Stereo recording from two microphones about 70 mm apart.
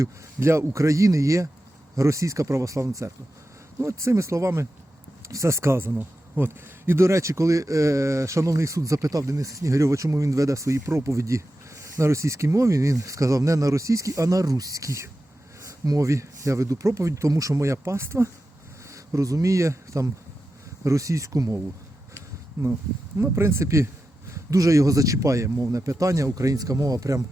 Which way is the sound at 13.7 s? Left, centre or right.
Right.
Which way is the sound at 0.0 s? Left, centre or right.
Right.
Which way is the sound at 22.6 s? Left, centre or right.
Right.